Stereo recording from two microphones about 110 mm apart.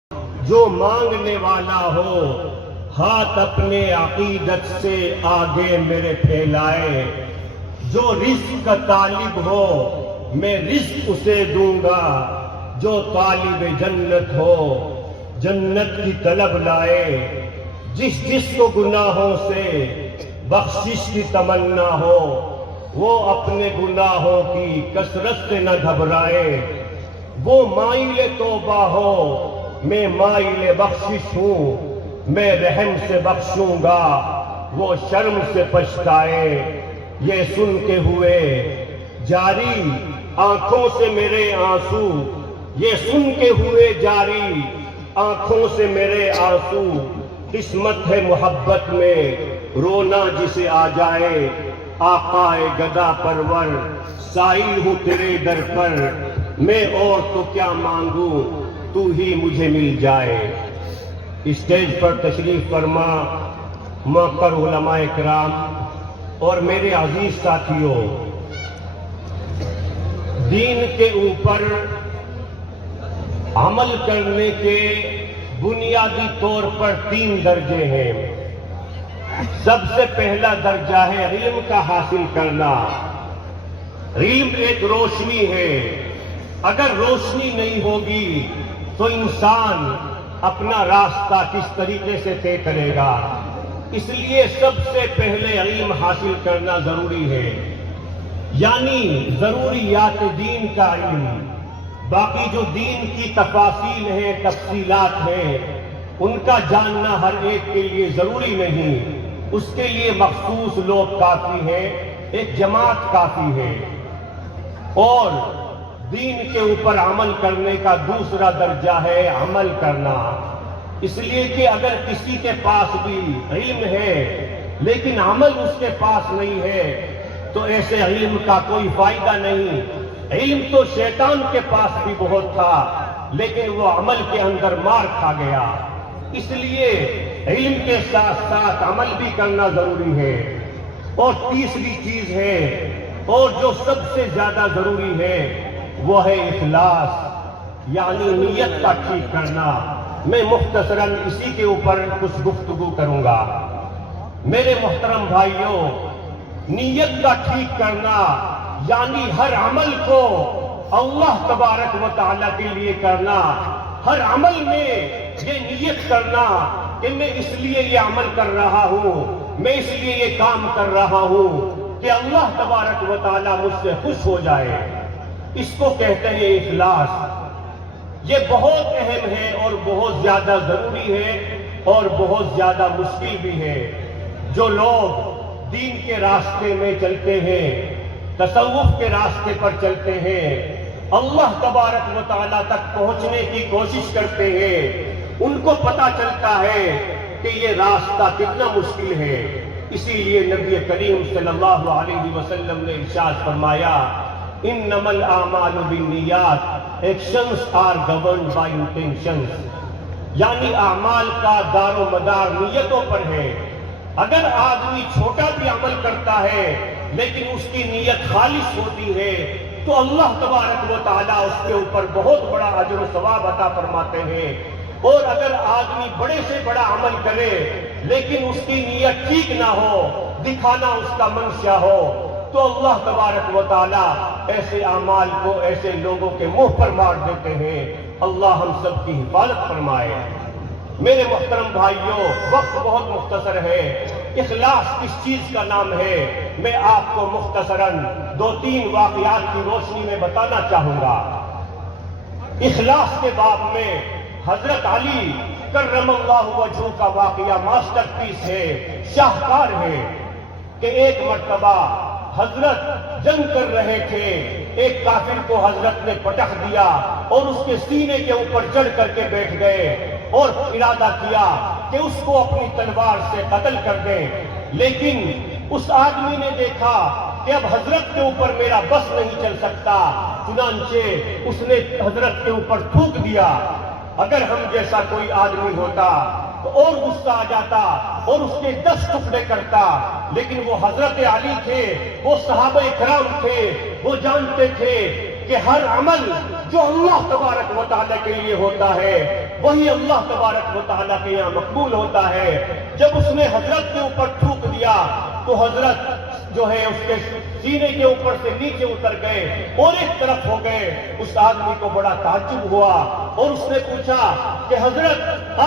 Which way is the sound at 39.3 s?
45° right (ahead or behind).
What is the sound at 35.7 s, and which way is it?
A man's voice, 40° right (ahead or behind).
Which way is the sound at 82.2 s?
25° right (ahead or behind).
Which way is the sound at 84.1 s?
45° right (ahead or behind).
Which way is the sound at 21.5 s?
50° right (ahead or behind).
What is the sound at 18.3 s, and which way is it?
A man's voice, 45° right (ahead or behind).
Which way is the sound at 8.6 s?
60° right (ahead or behind).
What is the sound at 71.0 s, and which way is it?
A man's voice, 45° right (ahead or behind).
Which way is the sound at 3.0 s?
65° right (ahead or behind).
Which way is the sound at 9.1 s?
45° right (ahead or behind).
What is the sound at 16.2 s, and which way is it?
A man's voice, 50° right (ahead or behind).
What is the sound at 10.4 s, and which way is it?
A man's voice, 60° right (ahead or behind).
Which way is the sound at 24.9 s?
55° right (ahead or behind).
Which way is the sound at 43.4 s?
45° right (ahead or behind).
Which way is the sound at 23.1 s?
45° right (ahead or behind).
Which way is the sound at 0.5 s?
50° right (ahead or behind).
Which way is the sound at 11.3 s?
40° right (ahead or behind).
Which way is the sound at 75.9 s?
45° right (ahead or behind).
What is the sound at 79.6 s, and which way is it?
A man's voice, 40° right (ahead or behind).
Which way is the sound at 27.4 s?
50° right (ahead or behind).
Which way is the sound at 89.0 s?
45° right (ahead or behind).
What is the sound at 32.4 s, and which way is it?
A man's voice, 45° right (ahead or behind).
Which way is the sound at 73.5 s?
50° right (ahead or behind).